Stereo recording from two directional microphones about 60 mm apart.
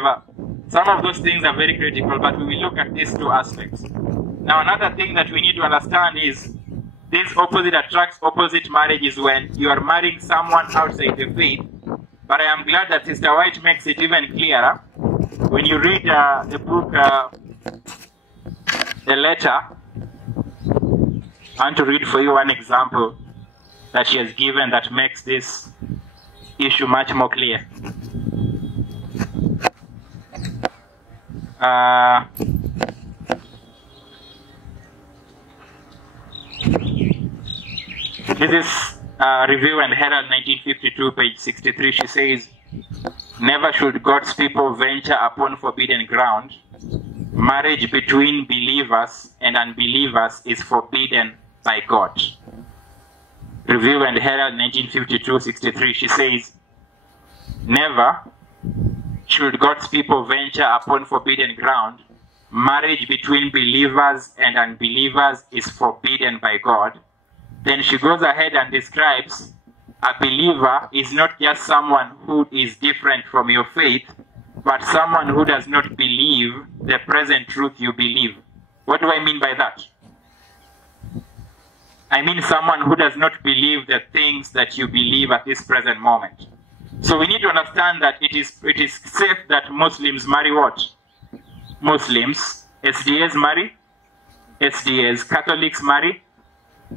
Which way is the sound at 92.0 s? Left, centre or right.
Right.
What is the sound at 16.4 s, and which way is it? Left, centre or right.
Speech, right.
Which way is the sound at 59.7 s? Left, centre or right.
Right.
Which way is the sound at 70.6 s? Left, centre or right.
Centre.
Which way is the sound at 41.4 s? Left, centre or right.
Right.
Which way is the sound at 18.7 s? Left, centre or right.
Left.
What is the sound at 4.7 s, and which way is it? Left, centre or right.
A man's voice, right.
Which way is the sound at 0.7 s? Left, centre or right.
Right.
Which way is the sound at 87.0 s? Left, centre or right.
Right.